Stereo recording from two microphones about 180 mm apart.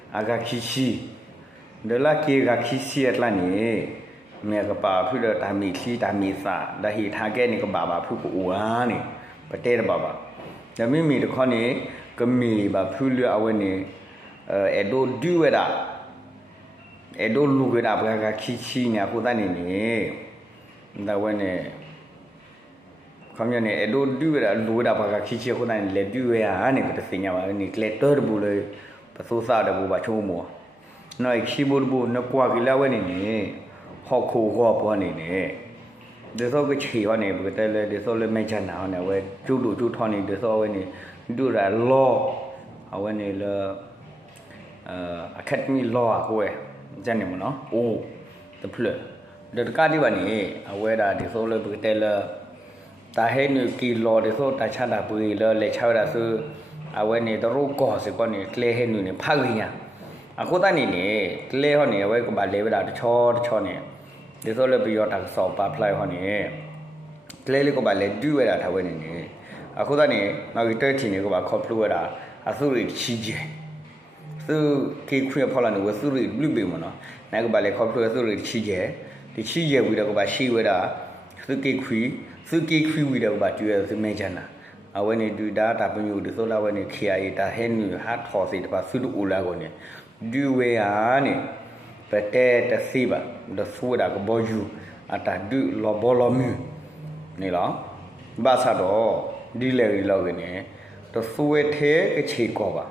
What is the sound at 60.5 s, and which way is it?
A man's voice, 5° right (ahead or behind).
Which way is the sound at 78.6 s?
Centre (ahead or behind).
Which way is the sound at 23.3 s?
Centre (ahead or behind).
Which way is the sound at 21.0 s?
5° right (ahead or behind).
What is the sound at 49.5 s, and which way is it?
A man's voice, centre (ahead or behind).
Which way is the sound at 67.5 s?
10° left (ahead or behind).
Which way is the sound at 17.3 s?
Centre (ahead or behind).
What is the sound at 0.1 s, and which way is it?
Speech, 5° right (ahead or behind).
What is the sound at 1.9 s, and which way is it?
Speech, centre (ahead or behind).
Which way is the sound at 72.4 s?
Centre (ahead or behind).